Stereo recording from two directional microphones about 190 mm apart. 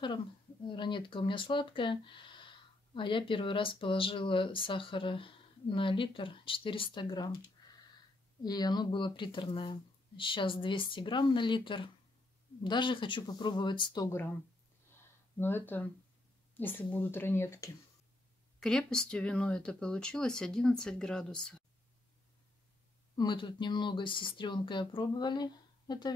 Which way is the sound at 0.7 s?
25° left (ahead or behind).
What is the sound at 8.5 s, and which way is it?
Speech, 20° left (ahead or behind).